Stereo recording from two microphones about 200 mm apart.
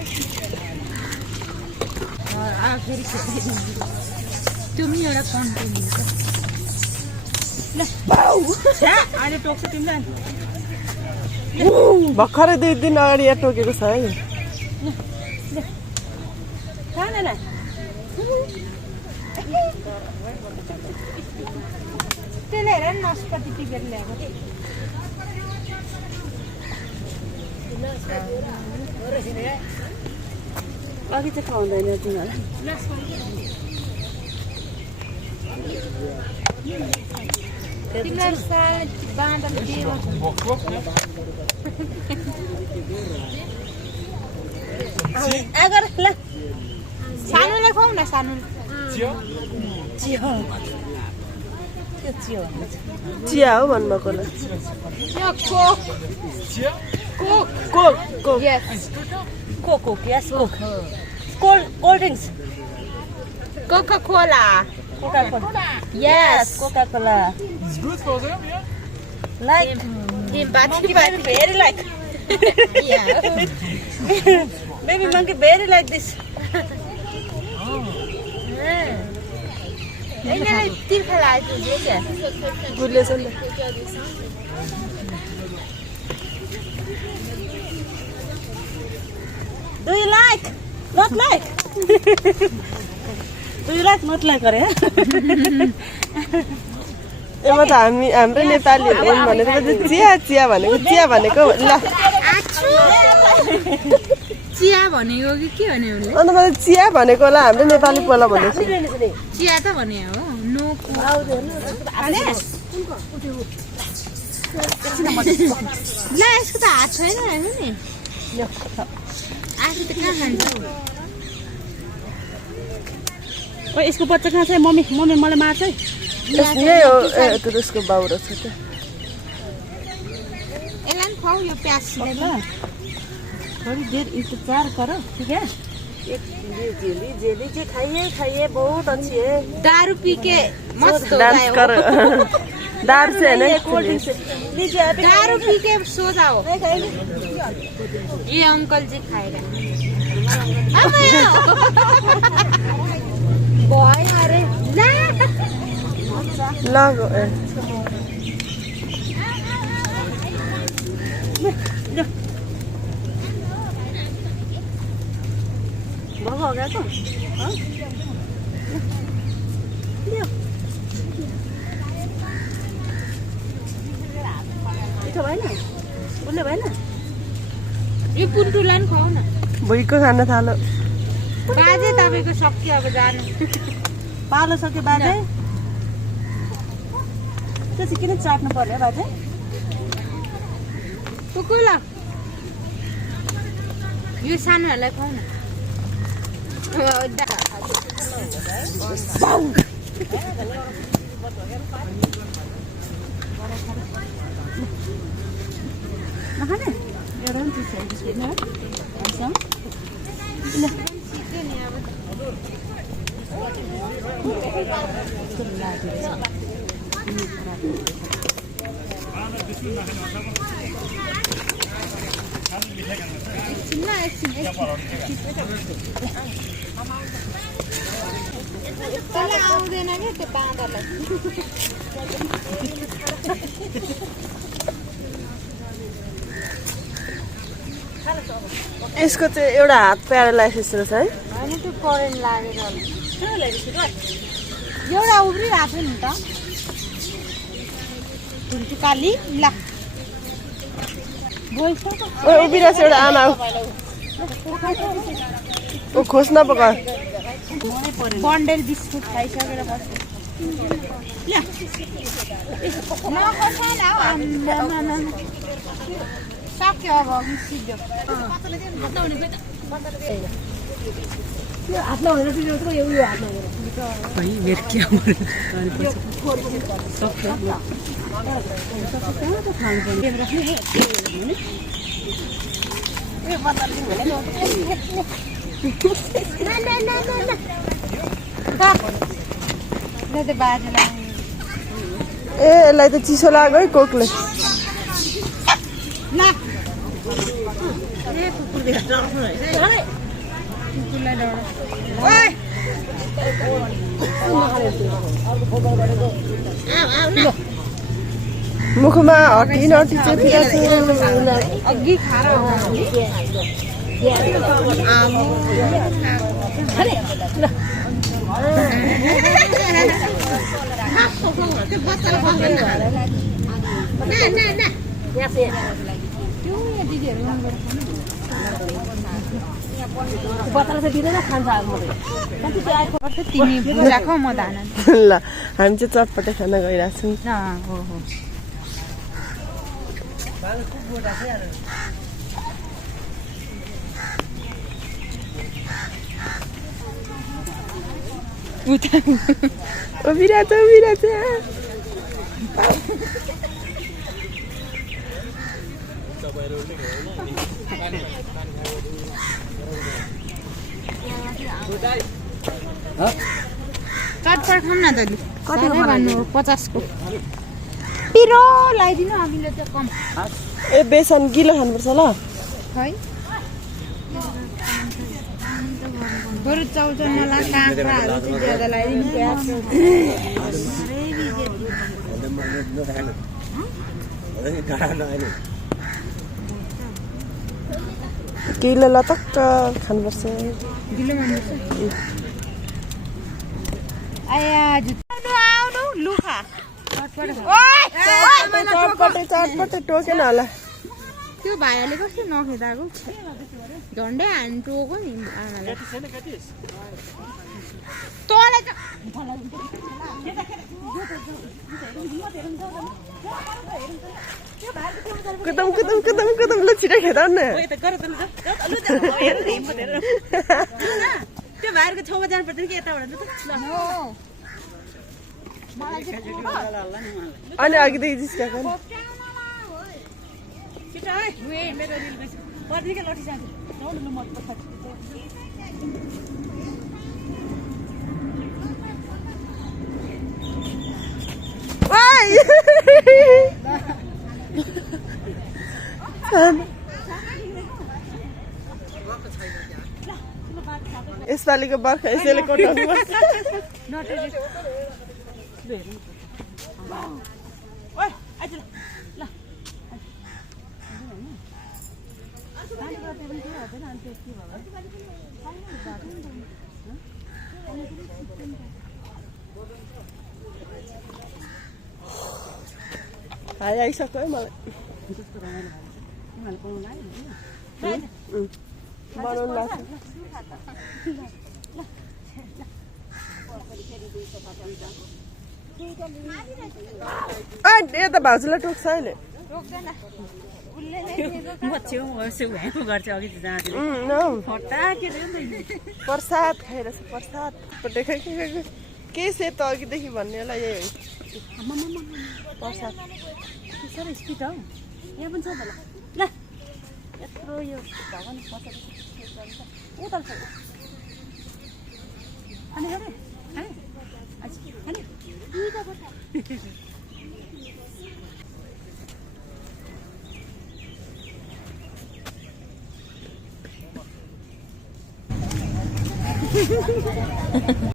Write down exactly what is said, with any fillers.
तुम्ही एवढा फोन आज टोक्छ तिमीलाई भर्खरै दुई दिन अगाडि यहाँ टोकेको छ है त्यसले हेर नास्पाती टिपेर ल्याएको अघि चाहिँ खुवाउँदैन तिमीहरूलाई सानोलाई खुवाउ न सानो चिया हो भन्नुभएको Coke Coke yes coke cold cold drinks coca cola coca cola yes coca cola it's good for them yeah like him but very like yeah baby monkey very like this यिनीले तिर्खा लागेको छ क्या गुडले छ नि Do you like? Not like? Do you like? Not like? अरे एमा त हामी हाम्रो नेपालीहरु पनि भनेको चिया चिया भनेको चिया भनेको ल चिया भनेको कि के भने उले अनि मैले चिया भनेको होला हाम्रो नेपाली पोला भन्दैछ चिया त भने हो नो अनि ला यसको त हात छैन हैन नि आफै त कहाँ खान्छ ओ यसको बच्चा कहाँ छ मम्मी मम्मी मलाई मार्छ है यही हो ए त त्यसको बाउरा छ त एलन खाऊ यो प्याज ले ल थोड़ी देर इंतजार करो ठीक है एक जेली जेली के खाइए खाइए बहुत अच्छी है दारू पी के मस्त हो जाओ डांस करो दारू से नहीं कोल्ड ड्रिंक से लीजिए दारू पी के सो जाओ ये अंकल जी खाएगा बॉय अरे ना लागो बहुत हो गया तो हाँ इधर भाई ना बोले भाई ना ये पुंटुलान खाओ ना वही को खाना था लो बाजे तबे को शक्ति अब जाने पालो सके बाजे तो सिक्किने चाटना पड़ रहा है बाजे पुकुला ये सानो वाला खाओ ना Mana? Orang tu saya biskuit nak. Asam. Ini. Cina, cina. Kalau awak dia nak tu bandar lah. यसको चाहिँ एउटा हात प्यारालाइसिस रहेछ है हैन त्यो करेन्ट लागेर के लागेछ त एउटा उब्री राख्छ नि त तुलसी काली ला बोल्छ ओ उभिरहेछ एउटा आमा ओ खोस्न पका बन्डल बिस्कुट खाइसकेर बस्छ ल न खोस्न न ए यसलाई त चिसो लाग्यो है कोकले मुखमा हटी नटी ल हामी चाहिँ चटपटे खाना गइरहेको छौँ उभिरहेछ उभिरहेछ चटपट खाऊँ न दाजु कति भन्नु पचासको पिरो लगाइदिनु हामीले चाहिँ कम ए बेसन गिलो खानुपर्छ ल है बरु चौचौँला काँक्राहरू चाहिँ ज्यादा लगाइदिनु प्याज गिलो लतक्क खानुपर्छ गिलो खानुपर्छ आया आउनु आउनु लुखा चटपटे चटपटे टोकेन होला त्यो भाइले कस्तो नखेदाको झन्डै हान टोको नि आमाले तँलाई कुदम कुदम कुदम कुदम ल छिटो खेदाउ न त्यो भाइको छेउमा जानु पर्दैन कि यताबाट अनि अघिदेखि जिस्काएको यसपालिको बर्खा यसैले कोटाउनु पर्छ हाय आइसक्यो है मलाई बनाउनु लाग्छ यता भाउजूलाई टोक्छ अहिले प्रसाद खाइरहेछ प्रसाद के सेतो अघिदेखि भन्नेलाई यही हो प्रसाद स्पिड हौ यहाँ पनि छ त ल यत्रो यो भगवान प्रसाद उता छ अनि अरे है अनि दुईटा बटा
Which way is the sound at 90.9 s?
20° right (ahead or behind).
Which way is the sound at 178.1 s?
55° right (ahead or behind).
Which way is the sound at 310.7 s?
15° right (ahead or behind).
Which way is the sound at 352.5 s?
50° right (ahead or behind).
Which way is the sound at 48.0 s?
30° right (ahead or behind).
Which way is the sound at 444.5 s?
25° left (ahead or behind).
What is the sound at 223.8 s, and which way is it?
Speech, 50° right (ahead or behind).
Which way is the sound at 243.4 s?
40° left (ahead or behind).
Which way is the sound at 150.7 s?
55° right (ahead or behind).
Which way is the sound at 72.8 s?
60° right (ahead or behind).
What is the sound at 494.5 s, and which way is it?
A woman's voice, 60° left (ahead or behind).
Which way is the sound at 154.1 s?
45° right (ahead or behind).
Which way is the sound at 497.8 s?
10° left (ahead or behind).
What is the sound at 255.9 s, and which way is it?
Speech, 5° left (ahead or behind).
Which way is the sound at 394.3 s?
35° left (ahead or behind).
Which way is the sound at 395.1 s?
5° left (ahead or behind).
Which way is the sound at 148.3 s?
55° right (ahead or behind).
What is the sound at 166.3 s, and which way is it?
Bird, 10° right (ahead or behind).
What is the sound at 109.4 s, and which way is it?
Speech, 60° right (ahead or behind).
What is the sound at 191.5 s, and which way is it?
Speech, 55° right (ahead or behind).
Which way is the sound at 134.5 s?
20° right (ahead or behind).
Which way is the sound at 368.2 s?
Centre (ahead or behind).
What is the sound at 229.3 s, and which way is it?
Speech, 35° right (ahead or behind).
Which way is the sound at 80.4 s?
60° right (ahead or behind).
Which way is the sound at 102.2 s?
60° right (ahead or behind).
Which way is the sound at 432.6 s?
45° right (ahead or behind).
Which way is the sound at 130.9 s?
50° right (ahead or behind).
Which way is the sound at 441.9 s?
10° left (ahead or behind).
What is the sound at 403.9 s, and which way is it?
Speech, 50° right (ahead or behind).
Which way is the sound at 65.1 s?
25° right (ahead or behind).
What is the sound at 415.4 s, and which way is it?
Speech, 10° left (ahead or behind).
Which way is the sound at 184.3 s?
15° right (ahead or behind).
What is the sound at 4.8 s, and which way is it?
Speech, 60° right (ahead or behind).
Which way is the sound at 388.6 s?
15° left (ahead or behind).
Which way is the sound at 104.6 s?
60° right (ahead or behind).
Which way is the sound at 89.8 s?
20° right (ahead or behind).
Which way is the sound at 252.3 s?
10° left (ahead or behind).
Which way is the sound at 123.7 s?
35° right (ahead or behind).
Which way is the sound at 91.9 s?
20° right (ahead or behind).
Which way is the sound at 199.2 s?
25° right (ahead or behind).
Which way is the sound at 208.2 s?
25° right (ahead or behind).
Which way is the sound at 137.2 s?
15° right (ahead or behind).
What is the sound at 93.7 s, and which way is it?
Speech, 20° right (ahead or behind).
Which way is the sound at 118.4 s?
20° right (ahead or behind).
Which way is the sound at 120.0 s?
60° right (ahead or behind).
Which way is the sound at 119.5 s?
60° right (ahead or behind).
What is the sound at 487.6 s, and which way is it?
Speech, 10° left (ahead or behind).